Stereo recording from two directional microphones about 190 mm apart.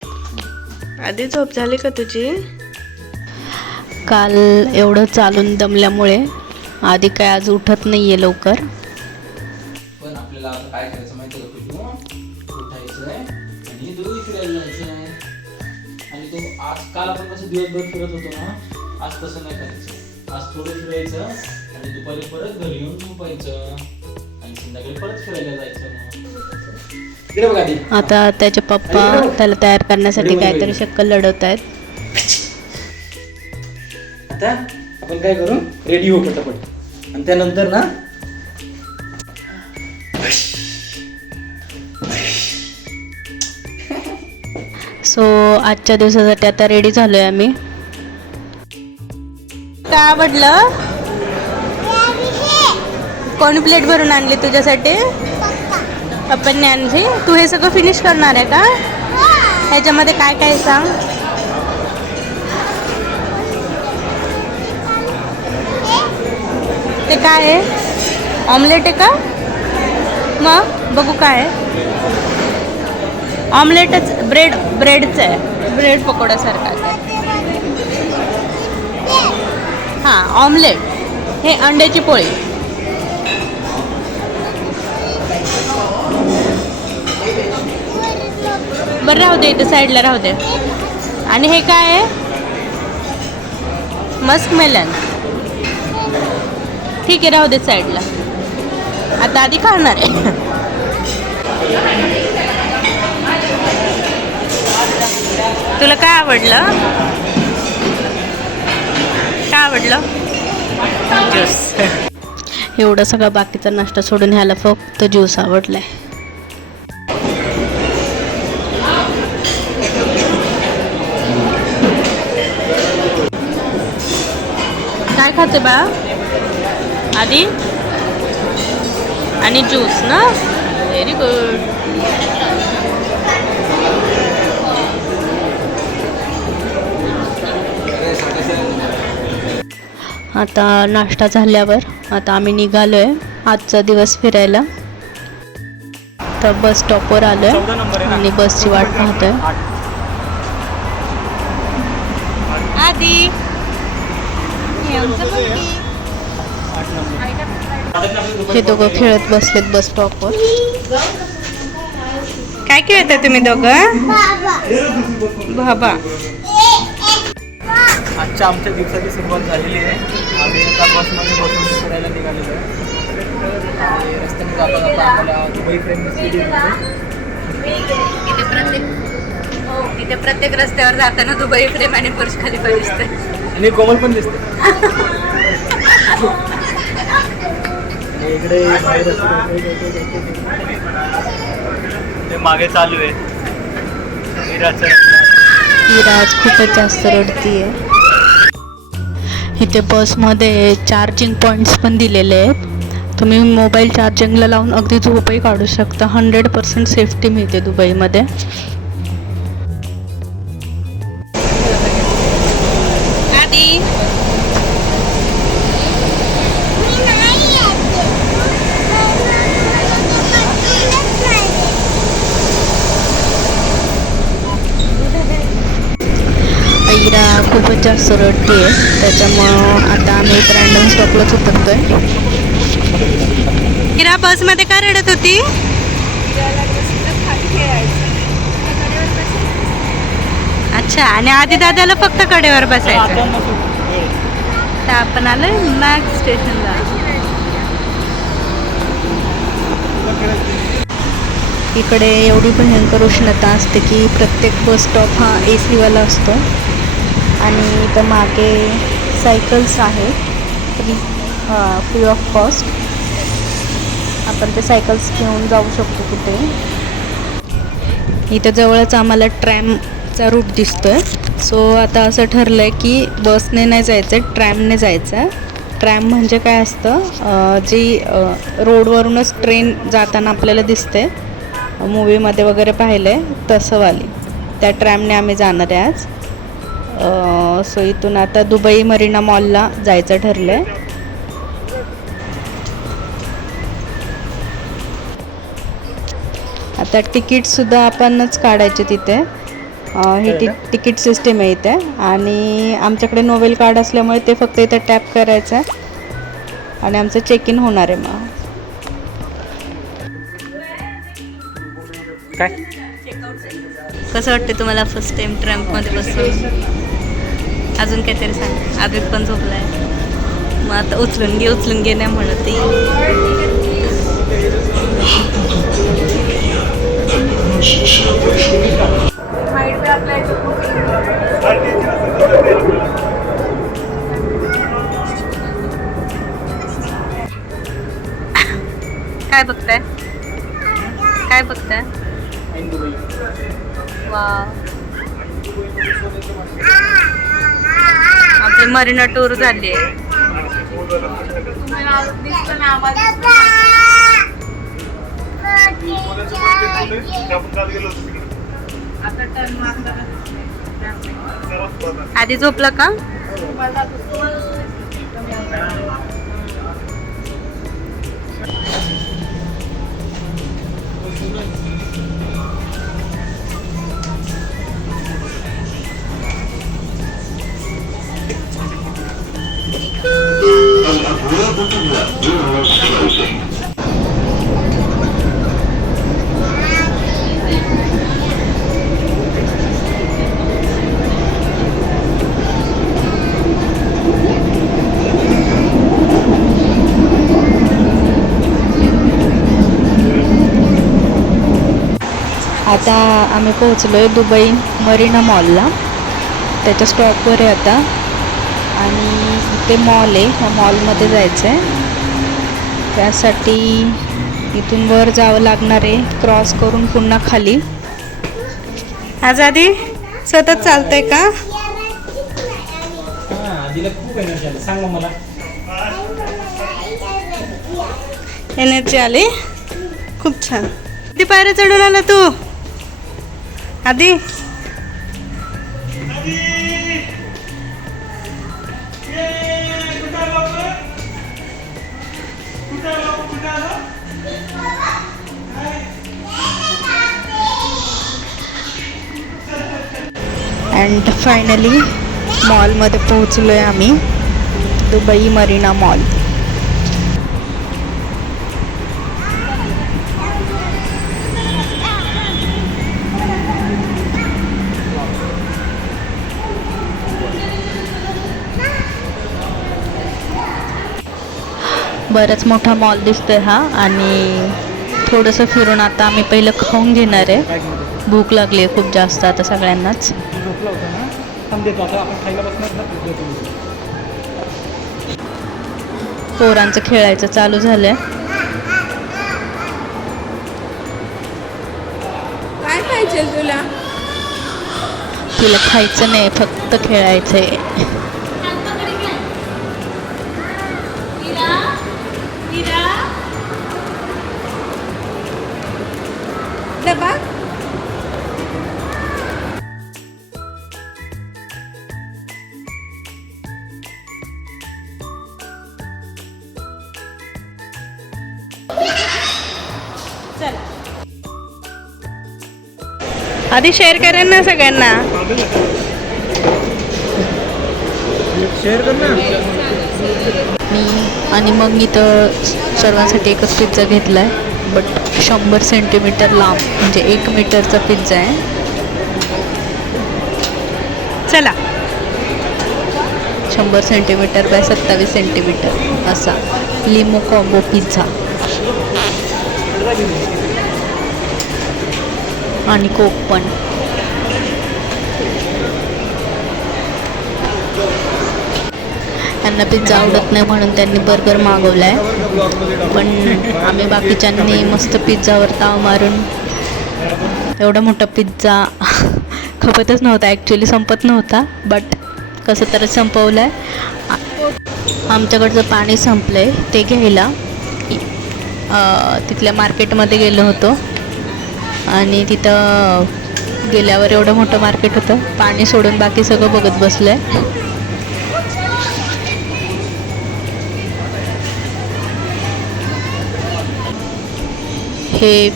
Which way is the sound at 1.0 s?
5° left (ahead or behind).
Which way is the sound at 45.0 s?
60° right (ahead or behind).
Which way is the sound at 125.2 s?
20° right (ahead or behind).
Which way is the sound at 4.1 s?
65° right (ahead or behind).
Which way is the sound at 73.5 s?
5° right (ahead or behind).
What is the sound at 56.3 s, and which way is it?
A woman's voice, 20° right (ahead or behind).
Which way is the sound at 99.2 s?
20° right (ahead or behind).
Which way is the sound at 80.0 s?
25° right (ahead or behind).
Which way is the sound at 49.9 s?
20° right (ahead or behind).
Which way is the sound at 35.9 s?
20° left (ahead or behind).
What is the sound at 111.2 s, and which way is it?
Speech, 10° left (ahead or behind).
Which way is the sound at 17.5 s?
Centre (ahead or behind).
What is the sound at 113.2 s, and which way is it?
Speech, 60° right (ahead or behind).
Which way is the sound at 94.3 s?
15° right (ahead or behind).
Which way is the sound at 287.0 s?
45° right (ahead or behind).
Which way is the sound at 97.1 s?
25° right (ahead or behind).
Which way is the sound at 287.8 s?
40° right (ahead or behind).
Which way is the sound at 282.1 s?
45° right (ahead or behind).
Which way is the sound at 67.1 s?
15° right (ahead or behind).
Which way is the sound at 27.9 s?
55° right (ahead or behind).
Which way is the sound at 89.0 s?
25° right (ahead or behind).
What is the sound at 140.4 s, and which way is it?
Speech, 65° right (ahead or behind).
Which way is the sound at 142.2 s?
55° right (ahead or behind).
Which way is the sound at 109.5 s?
10° left (ahead or behind).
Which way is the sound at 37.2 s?
20° left (ahead or behind).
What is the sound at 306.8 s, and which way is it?
A woman's voice, 40° right (ahead or behind).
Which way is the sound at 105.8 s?
10° left (ahead or behind).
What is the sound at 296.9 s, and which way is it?
A woman's voice, 50° right (ahead or behind).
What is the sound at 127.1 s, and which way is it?
Speech, 5° right (ahead or behind).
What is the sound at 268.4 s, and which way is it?
Speech, 50° right (ahead or behind).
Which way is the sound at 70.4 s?
10° right (ahead or behind).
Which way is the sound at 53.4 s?
15° right (ahead or behind).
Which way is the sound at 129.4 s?
Centre (ahead or behind).